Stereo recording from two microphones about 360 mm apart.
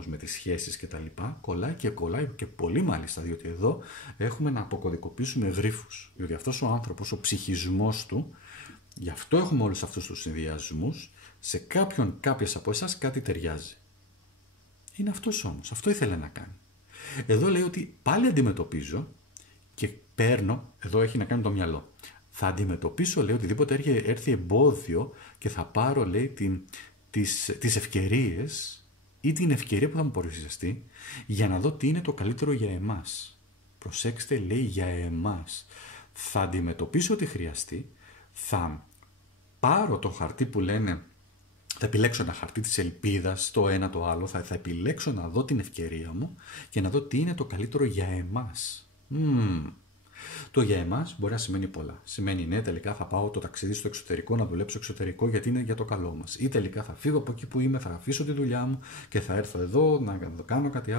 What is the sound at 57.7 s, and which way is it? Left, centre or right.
Speech, left.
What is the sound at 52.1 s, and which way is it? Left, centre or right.
Speech, left.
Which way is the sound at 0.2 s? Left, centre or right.
Left.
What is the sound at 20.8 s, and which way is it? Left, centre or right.
Speech, left.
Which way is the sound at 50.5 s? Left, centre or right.
Left.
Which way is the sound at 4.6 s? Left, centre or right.
Left.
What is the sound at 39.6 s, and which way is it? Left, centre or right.
Speech, centre.